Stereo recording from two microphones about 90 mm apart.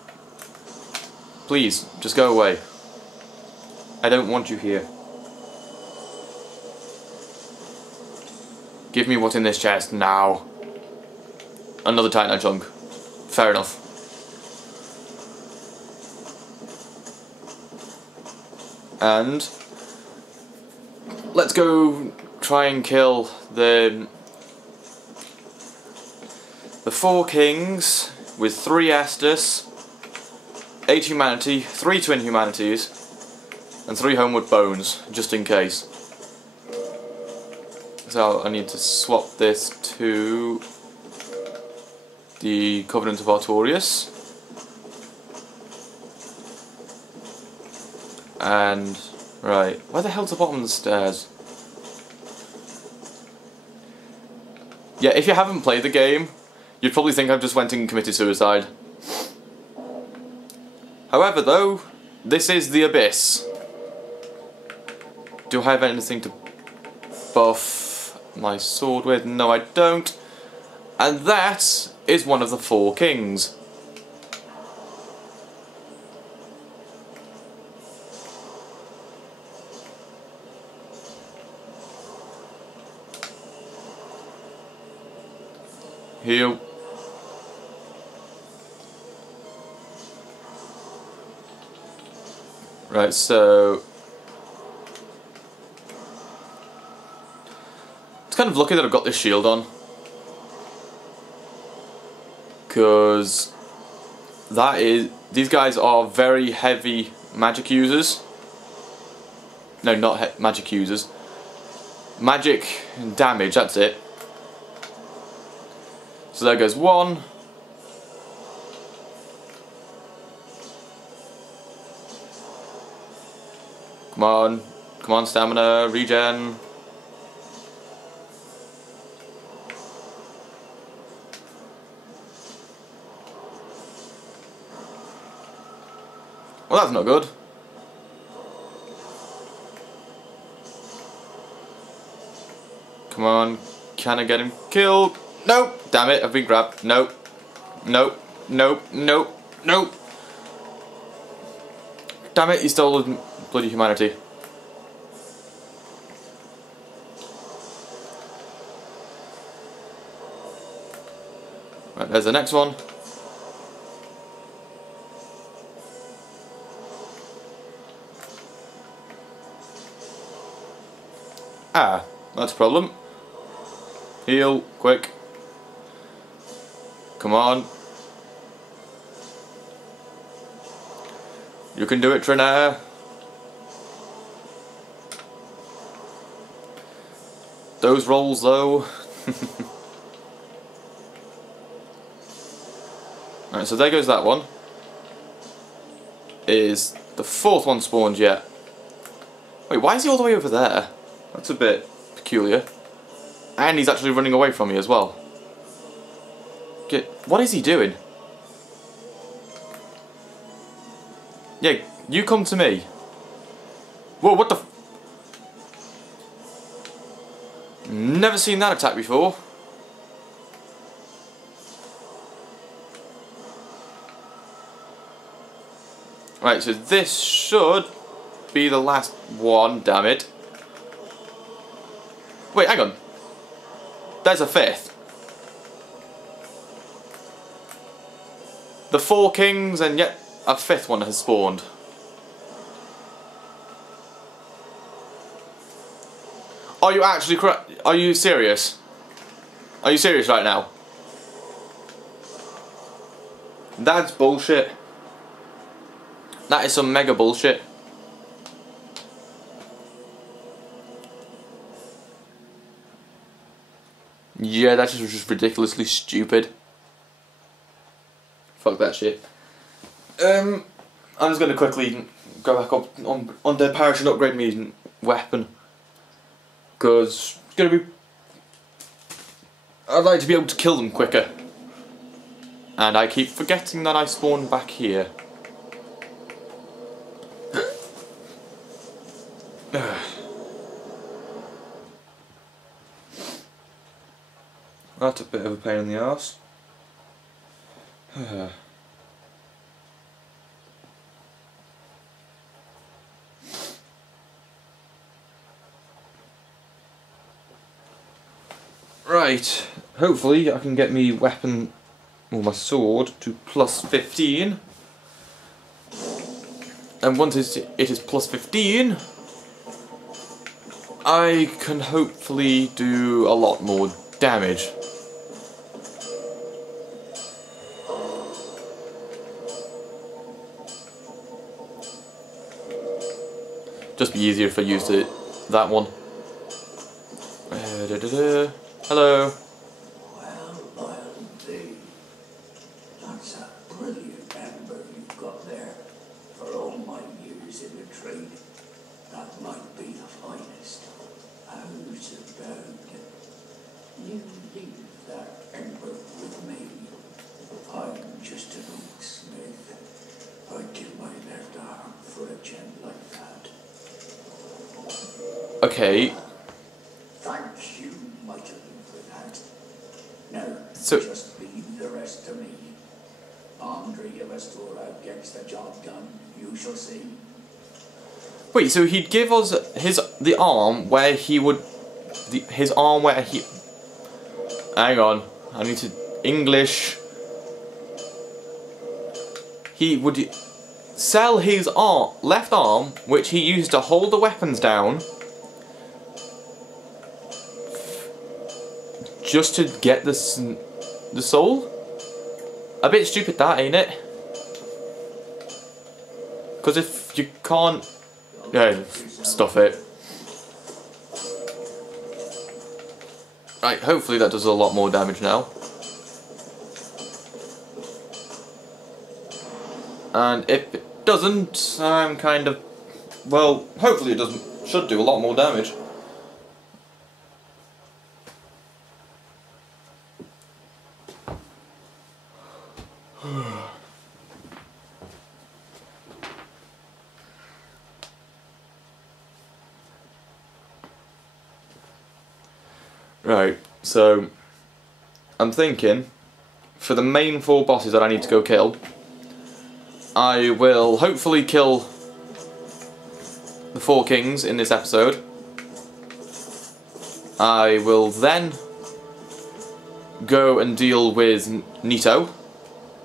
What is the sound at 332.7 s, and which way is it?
Music, 10° right (ahead or behind).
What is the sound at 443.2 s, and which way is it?
Speech, 5° right (ahead or behind).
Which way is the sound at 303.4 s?
10° right (ahead or behind).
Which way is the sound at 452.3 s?
5° right (ahead or behind).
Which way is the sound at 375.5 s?
5° right (ahead or behind).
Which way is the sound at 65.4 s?
5° right (ahead or behind).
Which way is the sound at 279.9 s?
5° right (ahead or behind).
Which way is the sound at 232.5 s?
5° right (ahead or behind).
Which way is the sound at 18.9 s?
5° right (ahead or behind).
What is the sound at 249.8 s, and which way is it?
Speech, 5° right (ahead or behind).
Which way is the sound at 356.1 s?
5° right (ahead or behind).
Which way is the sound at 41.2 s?
5° right (ahead or behind).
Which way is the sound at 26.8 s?
5° right (ahead or behind).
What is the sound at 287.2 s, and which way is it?
Hiccup, 10° right (ahead or behind).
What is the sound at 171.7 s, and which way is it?
Speech, 5° right (ahead or behind).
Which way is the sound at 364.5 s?
5° right (ahead or behind).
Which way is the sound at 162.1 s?
5° right (ahead or behind).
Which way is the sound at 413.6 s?
5° right (ahead or behind).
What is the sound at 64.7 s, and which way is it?
Music, 10° right (ahead or behind).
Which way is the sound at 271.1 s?
5° right (ahead or behind).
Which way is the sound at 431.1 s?
15° right (ahead or behind).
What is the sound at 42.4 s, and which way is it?
Speech, 5° right (ahead or behind).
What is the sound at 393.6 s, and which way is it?
Speech, 5° right (ahead or behind).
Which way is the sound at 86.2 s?
5° right (ahead or behind).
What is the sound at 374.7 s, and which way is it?
Speech, 15° right (ahead or behind).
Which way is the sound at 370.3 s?
10° right (ahead or behind).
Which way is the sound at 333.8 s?
5° right (ahead or behind).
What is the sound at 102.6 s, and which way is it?
Speech, 5° right (ahead or behind).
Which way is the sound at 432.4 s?
10° right (ahead or behind).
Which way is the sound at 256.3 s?
5° right (ahead or behind).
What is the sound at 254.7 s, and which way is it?
Tick-tock, 15° right (ahead or behind).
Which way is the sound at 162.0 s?
10° right (ahead or behind).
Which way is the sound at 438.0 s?
10° right (ahead or behind).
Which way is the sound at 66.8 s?
5° right (ahead or behind).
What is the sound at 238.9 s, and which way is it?
Speech, 5° right (ahead or behind).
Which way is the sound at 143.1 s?
5° right (ahead or behind).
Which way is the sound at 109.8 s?
5° right (ahead or behind).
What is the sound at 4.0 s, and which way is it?
A man's voice, 5° right (ahead or behind).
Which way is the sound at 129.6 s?
5° right (ahead or behind).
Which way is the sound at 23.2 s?
5° right (ahead or behind).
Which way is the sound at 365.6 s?
5° right (ahead or behind).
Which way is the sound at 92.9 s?
5° right (ahead or behind).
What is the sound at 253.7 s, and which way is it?
Speech, 5° right (ahead or behind).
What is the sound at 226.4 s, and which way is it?
Speech, 5° right (ahead or behind).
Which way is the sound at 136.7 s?
5° right (ahead or behind).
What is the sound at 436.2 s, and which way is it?
Drawer open or close, 10° right (ahead or behind).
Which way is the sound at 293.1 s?
5° right (ahead or behind).